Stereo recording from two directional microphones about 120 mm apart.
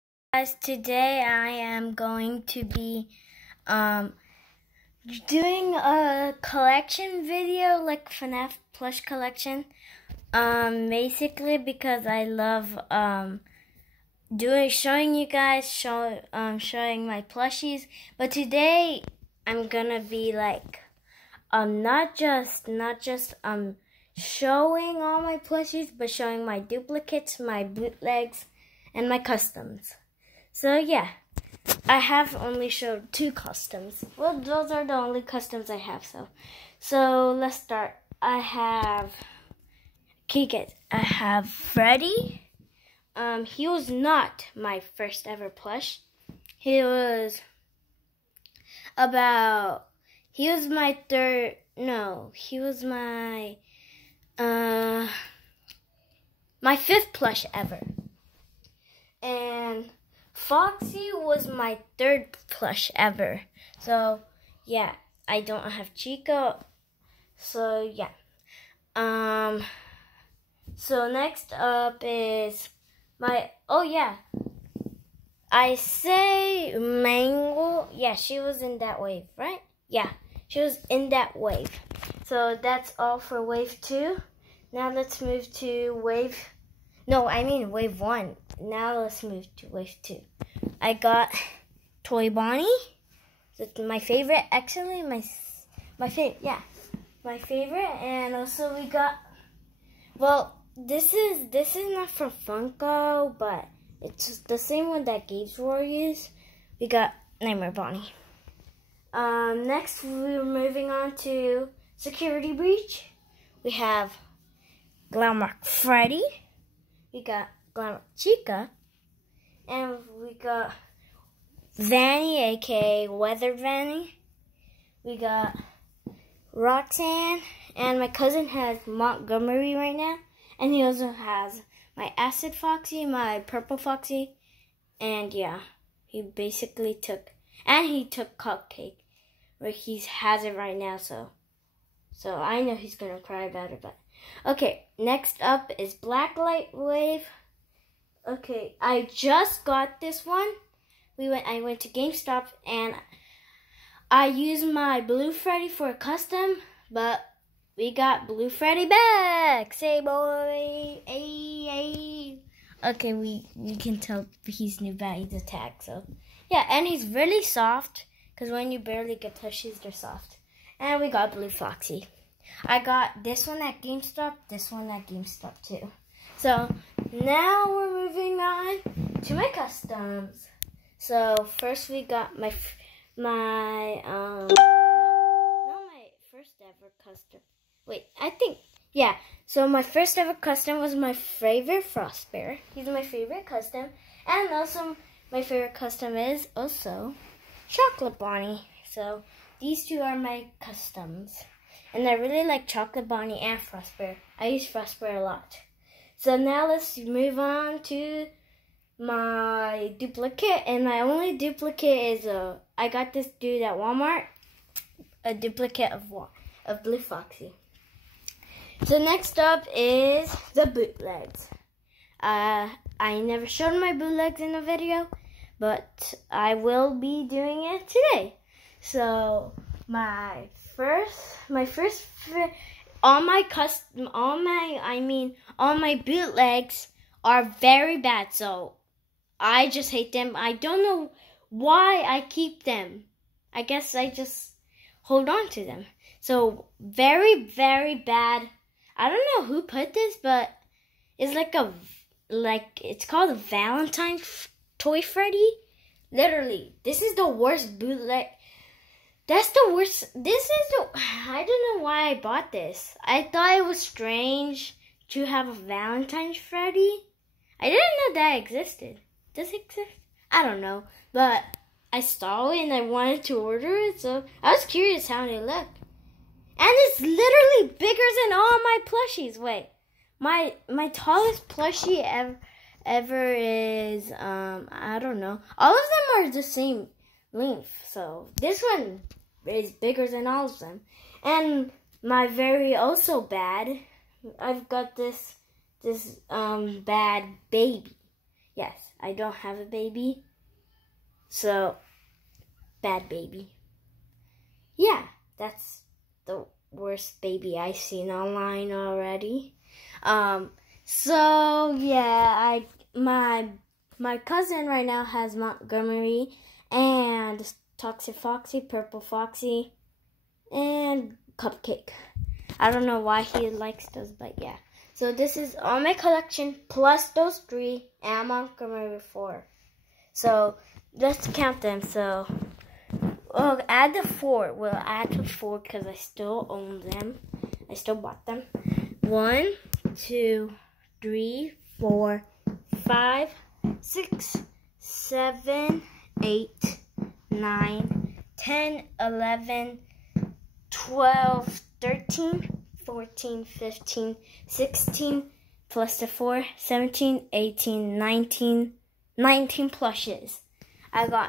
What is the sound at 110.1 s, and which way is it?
Speech, 15° right (ahead or behind).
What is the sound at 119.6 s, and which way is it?
Speech, 10° right (ahead or behind).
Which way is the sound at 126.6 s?
20° right (ahead or behind).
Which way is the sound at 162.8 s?
20° right (ahead or behind).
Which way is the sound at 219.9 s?
20° right (ahead or behind).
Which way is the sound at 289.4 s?
25° left (ahead or behind).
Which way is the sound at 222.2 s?
5° right (ahead or behind).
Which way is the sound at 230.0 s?
15° right (ahead or behind).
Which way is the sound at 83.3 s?
10° right (ahead or behind).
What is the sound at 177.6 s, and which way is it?
A woman's voice, 25° left (ahead or behind).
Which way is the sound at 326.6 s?
20° right (ahead or behind).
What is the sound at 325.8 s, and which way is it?
Speech, centre (ahead or behind).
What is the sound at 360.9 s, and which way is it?
Speech, 15° right (ahead or behind).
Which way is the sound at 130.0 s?
35° right (ahead or behind).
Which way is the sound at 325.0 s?
30° right (ahead or behind).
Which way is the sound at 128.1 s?
25° right (ahead or behind).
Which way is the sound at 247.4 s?
15° right (ahead or behind).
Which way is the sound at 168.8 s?
10° left (ahead or behind).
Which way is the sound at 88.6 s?
15° right (ahead or behind).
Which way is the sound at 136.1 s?
10° left (ahead or behind).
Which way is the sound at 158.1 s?
5° right (ahead or behind).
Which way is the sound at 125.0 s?
40° right (ahead or behind).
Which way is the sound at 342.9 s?
5° left (ahead or behind).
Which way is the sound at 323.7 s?
20° right (ahead or behind).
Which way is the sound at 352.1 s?
5° right (ahead or behind).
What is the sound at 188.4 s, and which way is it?
A child's voice, 10° right (ahead or behind).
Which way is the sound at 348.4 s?
15° left (ahead or behind).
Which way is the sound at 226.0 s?
5° right (ahead or behind).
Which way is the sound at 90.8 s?
10° right (ahead or behind).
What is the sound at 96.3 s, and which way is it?
Speech, 15° right (ahead or behind).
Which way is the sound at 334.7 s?
15° right (ahead or behind).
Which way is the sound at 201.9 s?
10° right (ahead or behind).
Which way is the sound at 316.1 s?
40° left (ahead or behind).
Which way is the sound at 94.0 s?
20° right (ahead or behind).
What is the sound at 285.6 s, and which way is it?
Speech, 25° left (ahead or behind).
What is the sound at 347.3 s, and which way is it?
Speech, 5° left (ahead or behind).